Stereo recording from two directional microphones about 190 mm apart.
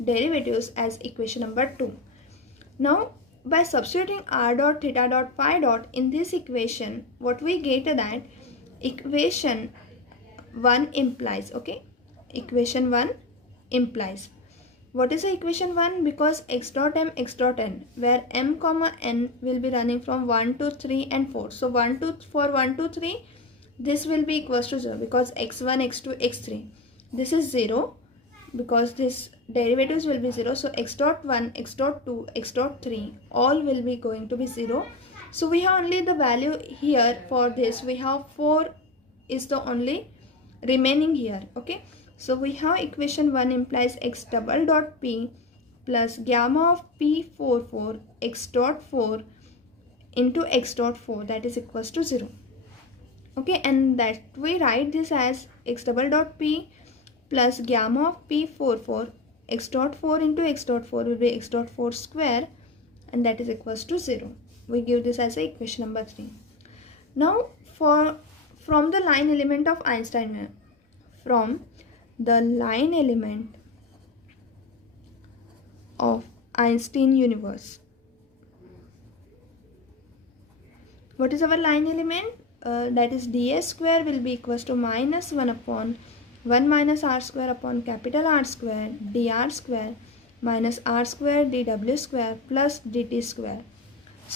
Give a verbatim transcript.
derivatives as equation number two. Now by substituting r dot theta dot phi dot in this equation, what we get that equation one implies, okay, equation one implies. What is the equation one? Because x dot m, x dot n, where m comma n will be running from one to three and four. So one to for one to three, this will be equals to zero because x one, x two, x three. This is zero because this derivatives will be zero. So x dot one, x dot two, x dot three all will be going to be zero. So we have only the value here for this. We have four is the only remaining here, okay. So we have equation one implies x double dot p plus gamma of p four four x dot four into x dot four, that is equals to zero, okay. And that we write this as x double dot p plus gamma of p four four x dot four into x dot four will be x dot four square, and that is equals to zero. We give this as a equation number three. Now for from the line element of Einstein, from the line element of Einstein universe. What is our line element? Uh, that is ds square will be equals to minus one upon one minus r square upon capital R square dr square minus r square dw square plus dt square.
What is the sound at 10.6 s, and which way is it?
Speech, 35° left (ahead or behind).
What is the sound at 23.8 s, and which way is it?
A woman's voice, 30° left (ahead or behind).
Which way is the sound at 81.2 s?
40° left (ahead or behind).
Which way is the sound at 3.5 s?
35° left (ahead or behind).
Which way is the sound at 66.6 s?
35° left (ahead or behind).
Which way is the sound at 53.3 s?
35° left (ahead or behind).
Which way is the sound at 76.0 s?
35° left (ahead or behind).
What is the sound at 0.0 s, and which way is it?
Speech, 35° left (ahead or behind).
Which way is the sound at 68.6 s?
40° left (ahead or behind).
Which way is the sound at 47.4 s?
35° left (ahead or behind).